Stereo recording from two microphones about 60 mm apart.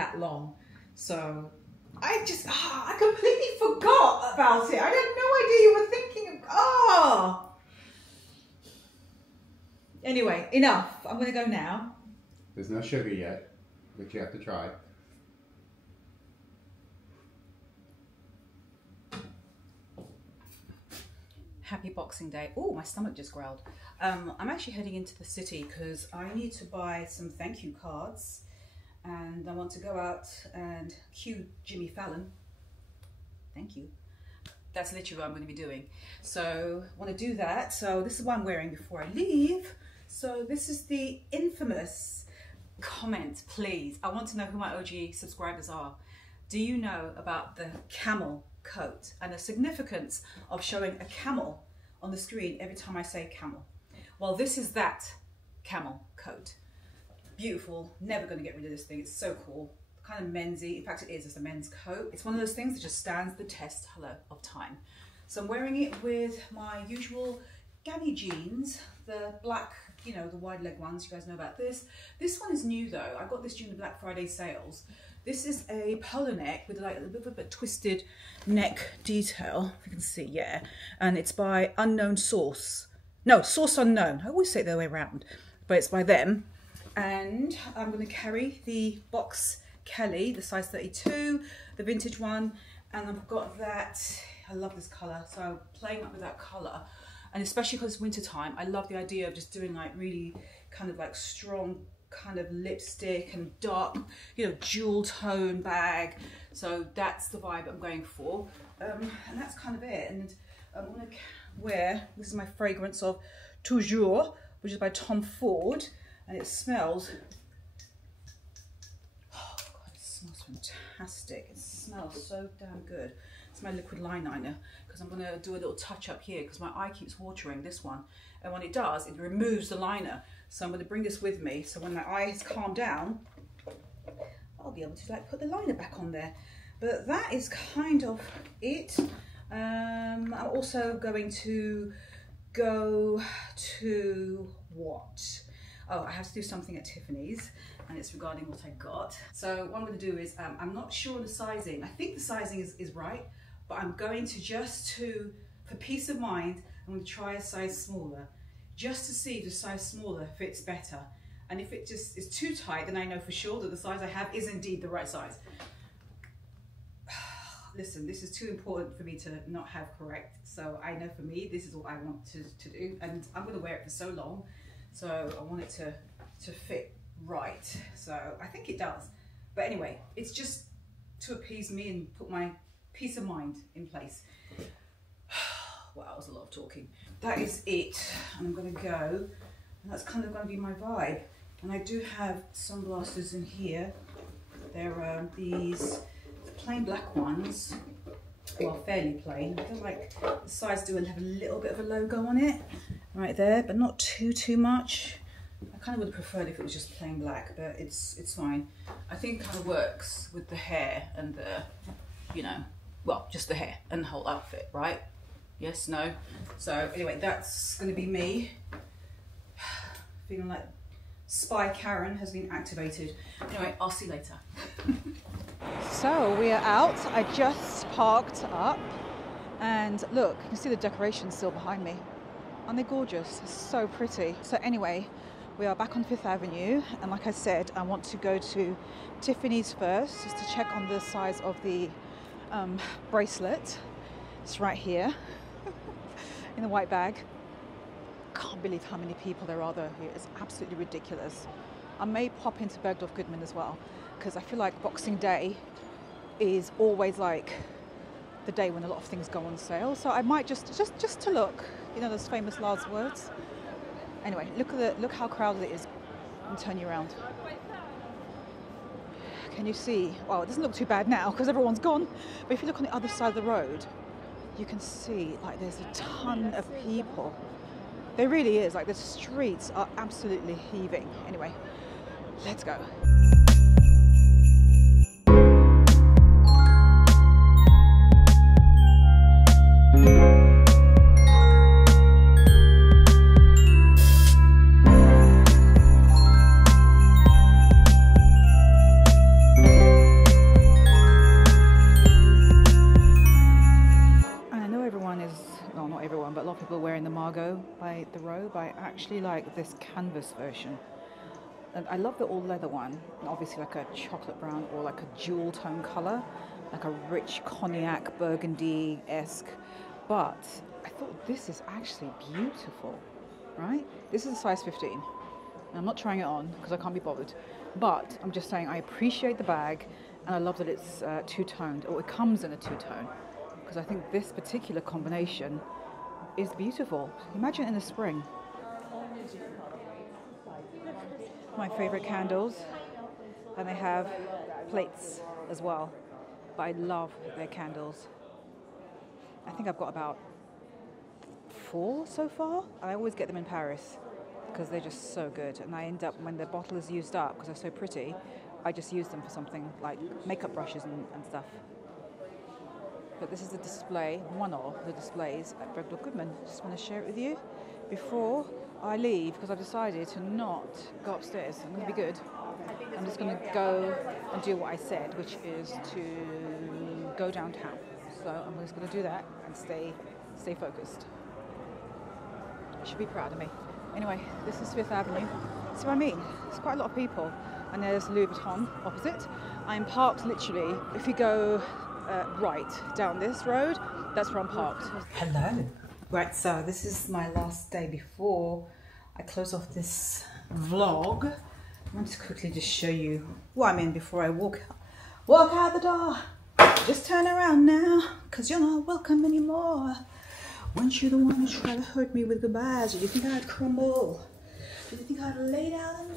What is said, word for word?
that long. So I just, oh, I completely forgot about it. I had no idea you were thinking of, oh. Anyway, enough. I'm going to go now. There's no sugar yet, but you have to try. Happy Boxing Day. Oh, my stomach just growled. Um, I'm actually heading into the city because I need to buy some thank you cards, and I want to go out and cue Jimmy Fallon. Thank you. That's literally what I'm going to be doing. So I want to do that. So this is what I'm wearing before I leave. So this is the infamous comment, please. I want to know who my O G subscribers are. Do you know about the camel coat and the significance of showing a camel on the screen every time I say camel? Well, this is that camel coat. Beautiful, never going to get rid of this thing. It's so cool, kind of mensy. In fact, it is, it's a men's coat. It's one of those things that just stands the test, hello, of time. So I'm wearing it with my usual Gabby jeans, the black, you know, the wide leg ones. You guys know about this. This one is new though. I got this during the Black Friday sales. This is a polo neck with like a little bit of a twisted neck detail, if you can see, yeah. And it's by Unknown Source. No, Source Unknown. I always say it the other way around, but it's by them. And I'm going to carry the Box Kelly, the size thirty-two, the vintage one. And I've got that, I love this colour, so I'm playing up with that colour. And especially because it's winter time, I love the idea of just doing like really kind of like strong kind of lipstick and dark, you know, jewel tone bag. So that's the vibe I'm going for. Um, and that's kind of it. And I'm gonna wear, this is my fragrance of Toujours, which is by Tom Ford. And it smells, oh God, it smells fantastic. It smells so damn good. It's my liquid liner, because I'm going to do a little touch up here because my eye keeps watering, this one. And when it does, it removes the liner. So I'm going to bring this with me. So when my eyes calm down, I'll be able to like put the liner back on there. But that is kind of it. Um, I'm also going to go to what? Oh, I have to do something at Tiffany's, and it's regarding what I got. So what I'm going to do is, um, I'm not sure the sizing. I think the sizing is, is right, but I'm going to just to, for peace of mind, I'm going to try a size smaller, just to see if the size smaller fits better. And if it just is too tight, then I know for sure that the size I have is indeed the right size. Listen, this is too important for me to not have correct. So I know for me, this is what I want to, to do, and I'm going to wear it for so long. So I want it to, to fit right. So I think it does. But anyway, it's just to appease me and put my peace of mind in place. Wow, that was a lot of talking. That is it. And I'm going to go. And that's kind of going to be my vibe. And I do have sunglasses in here. They're um, these plain black ones. Well, fairly plain. I feel like the sides do have a little bit of a logo on it. Right there, but not too, too much. I kind of would have preferred if it was just plain black, but it's it's fine. I think it kind of works with the hair and the, you know, well, just the hair and the whole outfit, right? Yes, no. So anyway, that's going to be me. Feeling like Spy Karen has been activated. Anyway, I'll see you later. So we are out. I just parked up and look, you can see the decorations still behind me. Aren't they gorgeous? It's so pretty. So anyway, we are back on Fifth Avenue, and like I said, I want to go to Tiffany's first just to check on the size of the um, bracelet. It's right here in the white bag. Can't believe how many people there are though here. It's absolutely ridiculous. I may pop into Bergdorf Goodman as well, because I feel like Boxing Day is always like the day when a lot of things go on sale. So I might just just just to look, you know, those famous last words. Anyway, look at the look how crowded it is. And turn you around. Can you see? Well, it doesn't look too bad now because everyone's gone. But if you look on the other side of the road, you can see like there's a ton of people. There really is. Like the streets are absolutely heaving. Anyway, let's go. By the Row, but I actually like this canvas version. And I love the all leather one, and obviously like a chocolate brown or like a jewel tone color, like a rich cognac burgundy-esque. But I thought this is actually beautiful, right? This is a size fifteen. And I'm not trying it on because I can't be bothered, but I'm just saying I appreciate the bag, and I love that it's uh, two-toned, or it comes in a two-tone, because I think this particular combination is beautiful. Imagine in the spring. My favorite candles, and they have plates as well, but I love their candles. I think I've got about four so far, and I always get them in Paris because they're just so good, and I end up, when the bottle is used up, because they're so pretty, I just use them for something like makeup brushes and, and stuff. But this is a display, one of the displays at Bergdorf Goodman. Just want to share it with you before I leave, because I've decided to not go upstairs. I'm going to be good. I'm just going to go and do what I said, which is to go downtown. So I'm just going to do that and stay, stay focused. You should be proud of me. Anyway, this is Fifth Avenue. See what I mean? There's quite a lot of people, and there's Louis Vuitton opposite. I'm parked literally, if you go Uh, right down this road, that's where I'm parked. Hello. Right, so this is my last day before I close off this vlog. I want to quickly just show you what I'm in before I walk out, walk out the door. Just turn around now, because you're not welcome anymore. Weren't you the one who tried to hurt me with goodbyes? Did you think I'd crumble? Did you think I'd lay down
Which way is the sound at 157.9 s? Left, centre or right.
Centre.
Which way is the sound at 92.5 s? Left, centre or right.
Centre.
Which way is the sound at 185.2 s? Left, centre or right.
Centre.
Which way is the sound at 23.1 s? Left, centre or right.
Centre.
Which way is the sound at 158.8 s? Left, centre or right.
Centre.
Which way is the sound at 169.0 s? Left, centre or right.
Centre.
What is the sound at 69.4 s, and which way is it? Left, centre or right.
Speech, centre.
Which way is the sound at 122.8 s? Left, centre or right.
Centre.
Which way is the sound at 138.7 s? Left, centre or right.
Centre.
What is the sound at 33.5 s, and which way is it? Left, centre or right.
Speech, centre.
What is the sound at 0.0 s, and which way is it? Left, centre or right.
Speech, centre.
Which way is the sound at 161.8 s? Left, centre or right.
Centre.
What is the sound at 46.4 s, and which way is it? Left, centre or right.
A woman's voice, centre.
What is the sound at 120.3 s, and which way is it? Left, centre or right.
Speech, centre.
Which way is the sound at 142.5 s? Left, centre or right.
Centre.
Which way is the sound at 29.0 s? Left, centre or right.
Centre.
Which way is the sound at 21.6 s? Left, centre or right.
Centre.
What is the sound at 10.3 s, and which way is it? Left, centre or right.
Speech, centre.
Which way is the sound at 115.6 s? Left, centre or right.
Centre.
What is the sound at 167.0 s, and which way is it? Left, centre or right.
Gasp, centre.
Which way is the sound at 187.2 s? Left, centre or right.
Centre.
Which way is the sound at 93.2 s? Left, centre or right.
Centre.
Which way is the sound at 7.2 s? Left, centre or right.
Centre.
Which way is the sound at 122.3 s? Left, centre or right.
Left.